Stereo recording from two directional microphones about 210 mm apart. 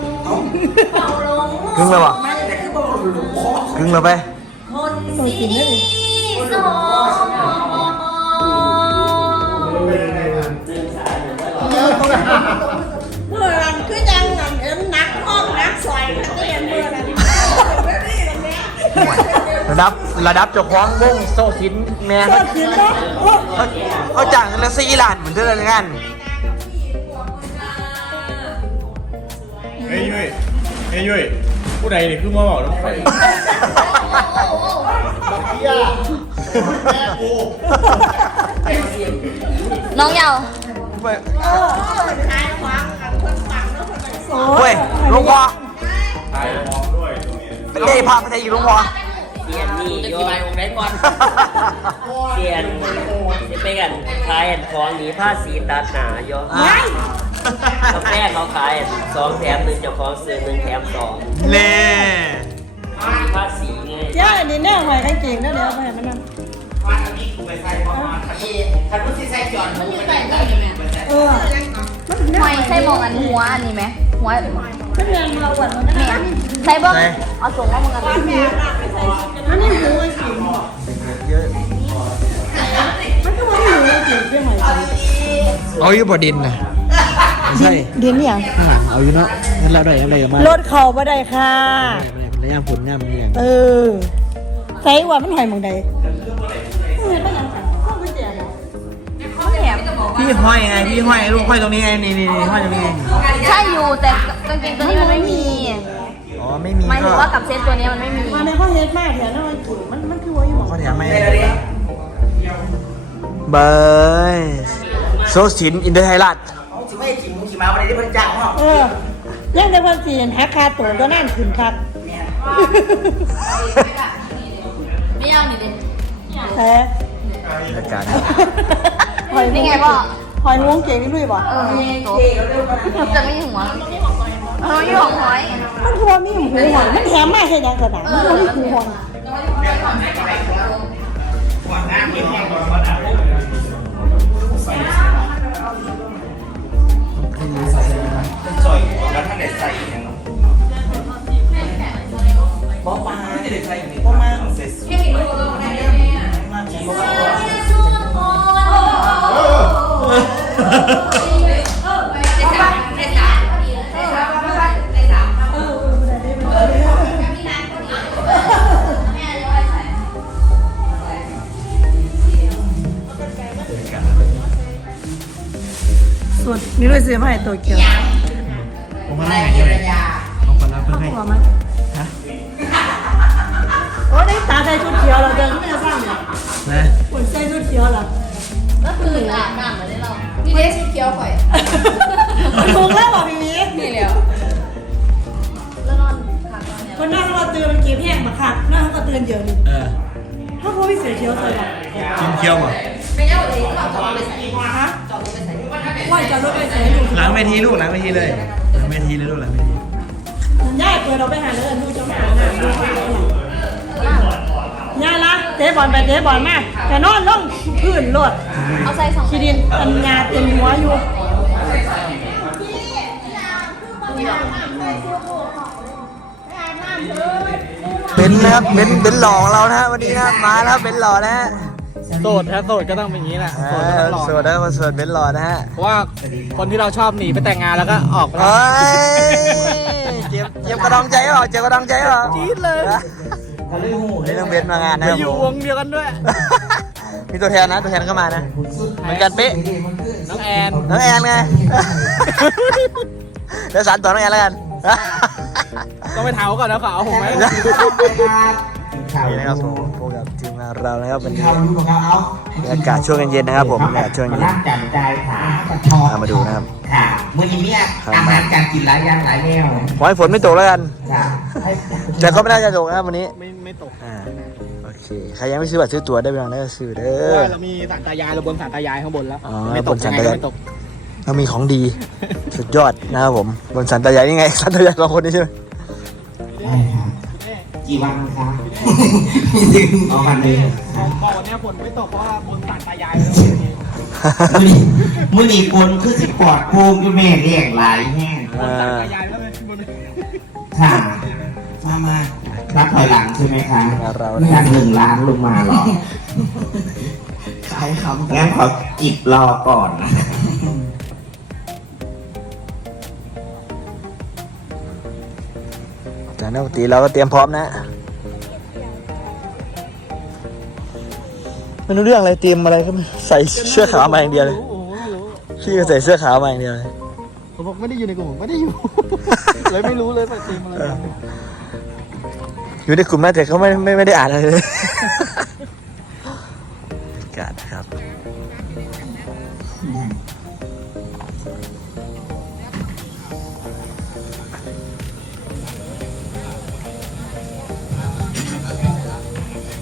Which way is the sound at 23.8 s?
Centre (ahead or behind).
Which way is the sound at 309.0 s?
30° left (ahead or behind).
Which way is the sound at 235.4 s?
Centre (ahead or behind).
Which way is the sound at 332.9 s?
15° left (ahead or behind).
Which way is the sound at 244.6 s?
15° left (ahead or behind).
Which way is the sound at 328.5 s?
25° left (ahead or behind).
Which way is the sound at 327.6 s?
10° left (ahead or behind).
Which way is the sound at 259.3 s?
20° left (ahead or behind).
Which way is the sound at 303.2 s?
50° left (ahead or behind).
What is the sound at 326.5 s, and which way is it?
Speech, 25° left (ahead or behind).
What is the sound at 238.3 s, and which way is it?
Speech, 15° left (ahead or behind).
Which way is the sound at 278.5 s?
10° left (ahead or behind).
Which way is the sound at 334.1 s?
5° left (ahead or behind).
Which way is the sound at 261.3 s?
50° left (ahead or behind).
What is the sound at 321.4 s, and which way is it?
Speech, 30° left (ahead or behind).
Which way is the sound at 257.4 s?
15° left (ahead or behind).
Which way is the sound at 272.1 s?
15° left (ahead or behind).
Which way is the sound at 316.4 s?
15° left (ahead or behind).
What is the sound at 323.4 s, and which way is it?
Dog, 35° left (ahead or behind).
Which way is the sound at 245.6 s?
Centre (ahead or behind).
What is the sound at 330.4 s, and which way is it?
A man's voice, 15° left (ahead or behind).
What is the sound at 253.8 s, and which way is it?
Speech, 20° left (ahead or behind).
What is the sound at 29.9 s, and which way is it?
Speech, centre (ahead or behind).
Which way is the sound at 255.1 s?
20° left (ahead or behind).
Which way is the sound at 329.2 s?
Centre (ahead or behind).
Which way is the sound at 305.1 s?
30° left (ahead or behind).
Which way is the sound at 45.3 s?
25° left (ahead or behind).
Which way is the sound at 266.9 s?
45° left (ahead or behind).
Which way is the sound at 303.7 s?
25° left (ahead or behind).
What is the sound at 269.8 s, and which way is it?
A man's voice, 5° left (ahead or behind).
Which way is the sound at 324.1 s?
30° left (ahead or behind).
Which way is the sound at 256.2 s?
Centre (ahead or behind).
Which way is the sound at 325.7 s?
10° left (ahead or behind).